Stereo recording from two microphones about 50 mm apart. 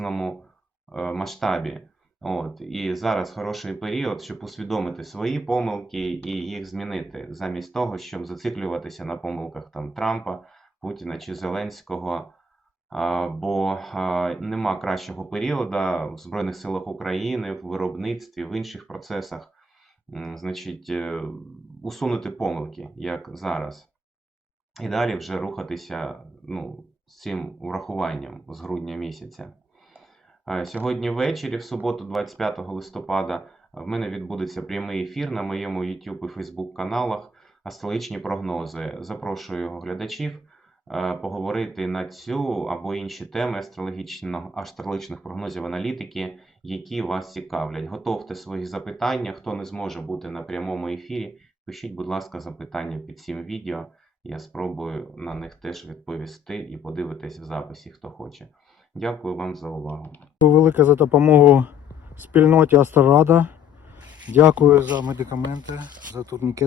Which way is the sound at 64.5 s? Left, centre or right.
Right.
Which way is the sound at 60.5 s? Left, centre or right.
Right.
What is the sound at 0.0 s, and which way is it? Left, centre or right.
Speech, centre.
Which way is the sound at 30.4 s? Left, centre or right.
Centre.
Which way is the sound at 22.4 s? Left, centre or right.
Centre.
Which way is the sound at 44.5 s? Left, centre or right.
Centre.